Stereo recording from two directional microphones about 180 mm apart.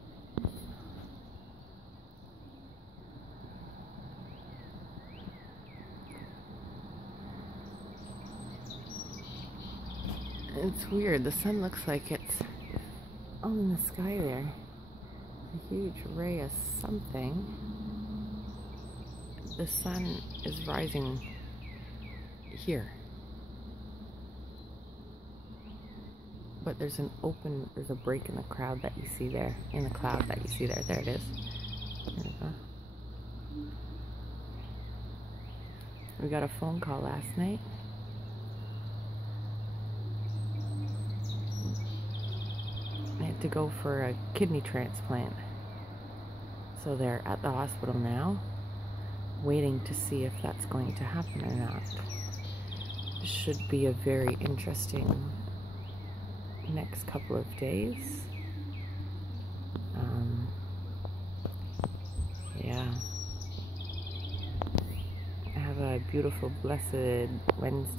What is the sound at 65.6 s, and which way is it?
Speech, 15° right (ahead or behind).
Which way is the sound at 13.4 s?
15° right (ahead or behind).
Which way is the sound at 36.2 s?
10° right (ahead or behind).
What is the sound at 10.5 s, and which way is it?
Speech, 15° right (ahead or behind).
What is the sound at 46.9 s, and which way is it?
Speech, 10° right (ahead or behind).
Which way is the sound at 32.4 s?
10° right (ahead or behind).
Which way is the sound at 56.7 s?
10° right (ahead or behind).